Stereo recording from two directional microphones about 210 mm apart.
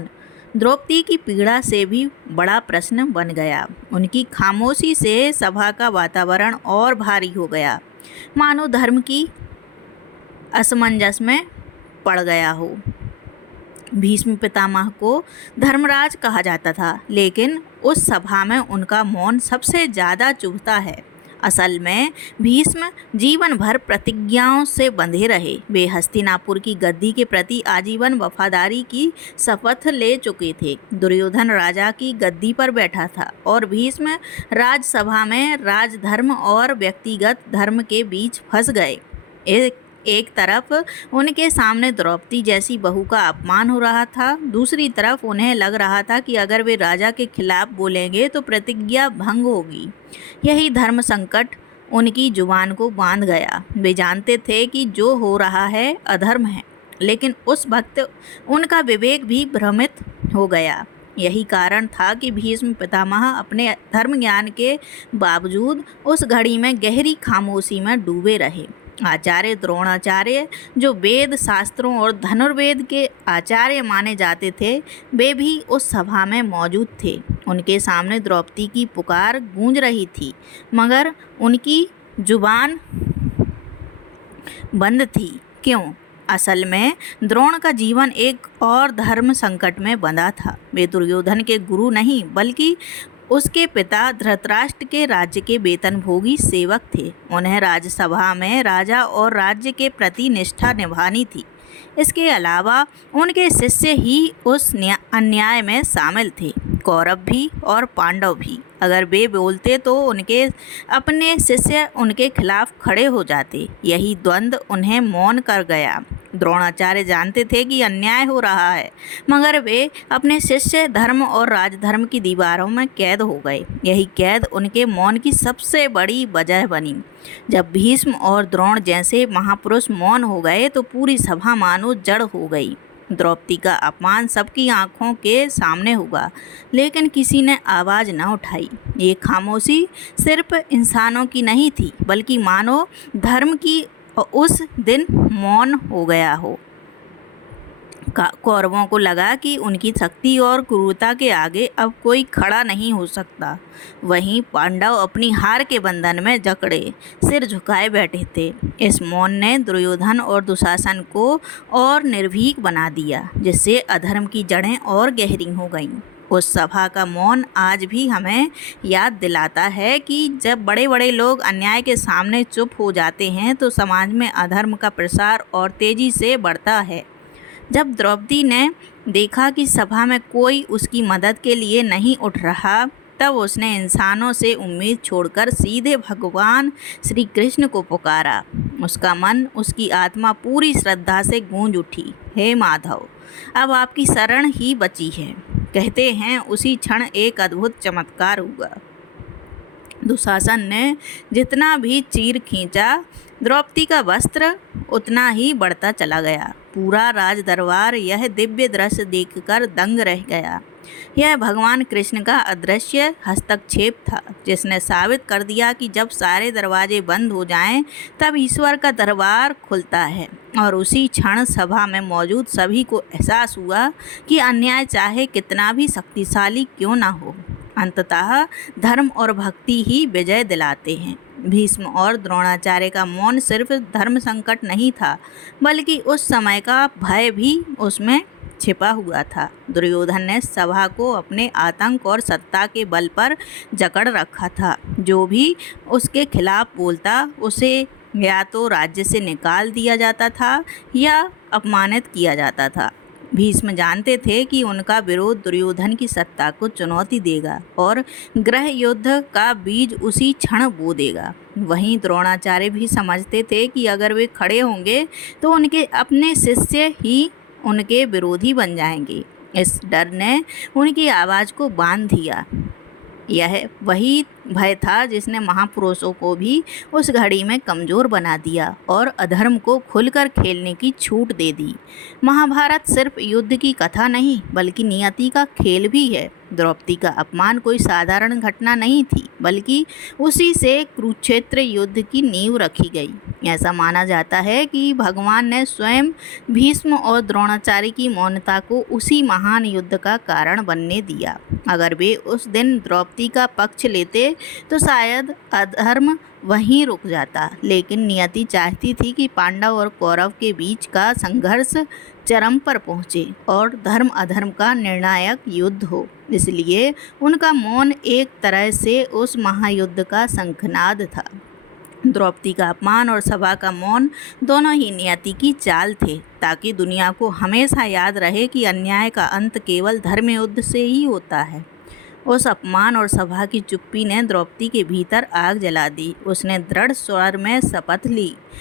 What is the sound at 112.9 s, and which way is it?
Speech, 55° left (ahead or behind).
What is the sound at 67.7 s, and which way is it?
Speech, 50° left (ahead or behind).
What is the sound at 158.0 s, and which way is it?
A woman's voice, 50° left (ahead or behind).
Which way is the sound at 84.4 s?
55° left (ahead or behind).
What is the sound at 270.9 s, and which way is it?
A woman's voice, 50° left (ahead or behind).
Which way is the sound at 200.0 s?
50° left (ahead or behind).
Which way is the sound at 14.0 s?
50° left (ahead or behind).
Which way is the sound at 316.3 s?
50° left (ahead or behind).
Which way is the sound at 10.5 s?
50° left (ahead or behind).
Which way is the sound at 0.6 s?
50° left (ahead or behind).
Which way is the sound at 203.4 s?
50° left (ahead or behind).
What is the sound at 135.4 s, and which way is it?
A woman's voice, 55° left (ahead or behind).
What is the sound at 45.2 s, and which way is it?
Speech, 50° left (ahead or behind).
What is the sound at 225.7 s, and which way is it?
A woman's voice, 50° left (ahead or behind).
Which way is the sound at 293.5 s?
50° left (ahead or behind).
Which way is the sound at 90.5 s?
50° left (ahead or behind).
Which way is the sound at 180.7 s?
50° left (ahead or behind).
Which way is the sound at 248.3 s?
50° left (ahead or behind).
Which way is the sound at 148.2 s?
55° left (ahead or behind).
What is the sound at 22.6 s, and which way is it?
A woman's voice, 50° left (ahead or behind).